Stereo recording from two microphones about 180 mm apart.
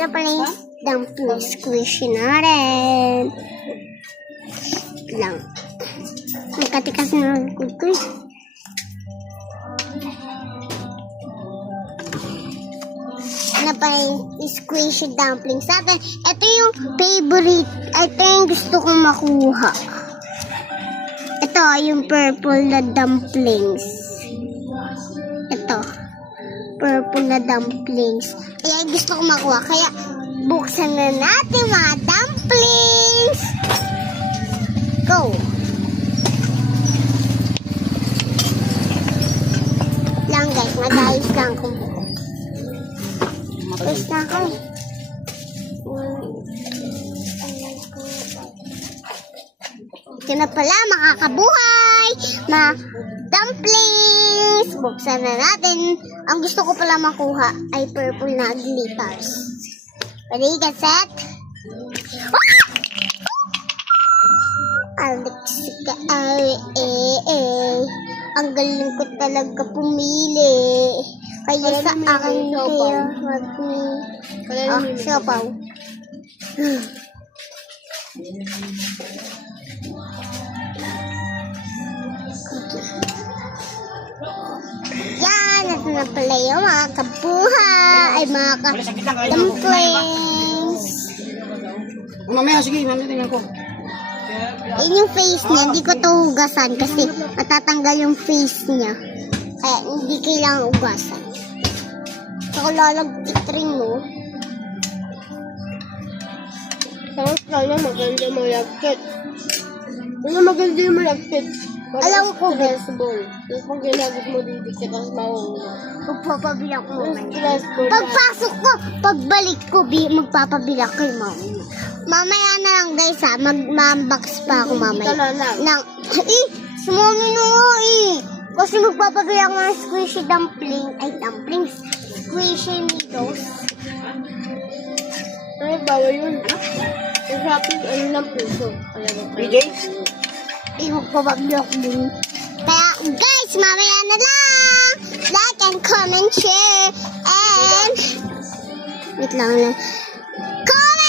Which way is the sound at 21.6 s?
10° right (ahead or behind).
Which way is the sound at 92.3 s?
65° right (ahead or behind).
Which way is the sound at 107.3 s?
10° right (ahead or behind).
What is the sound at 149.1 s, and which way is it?
Speech, 15° right (ahead or behind).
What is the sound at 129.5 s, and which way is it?
Music, 15° right (ahead or behind).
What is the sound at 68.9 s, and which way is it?
Child singing, 15° right (ahead or behind).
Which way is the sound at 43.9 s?
15° right (ahead or behind).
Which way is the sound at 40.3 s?
20° right (ahead or behind).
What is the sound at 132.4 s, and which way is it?
Speech, 10° right (ahead or behind).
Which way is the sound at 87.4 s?
15° right (ahead or behind).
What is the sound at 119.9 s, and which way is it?
Child singing, 30° right (ahead or behind).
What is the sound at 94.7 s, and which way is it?
A child's voice, 10° right (ahead or behind).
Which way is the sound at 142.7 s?
20° right (ahead or behind).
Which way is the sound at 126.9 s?
15° right (ahead or behind).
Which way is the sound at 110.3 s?
15° right (ahead or behind).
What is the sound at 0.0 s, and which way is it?
A child's voice, 15° right (ahead or behind).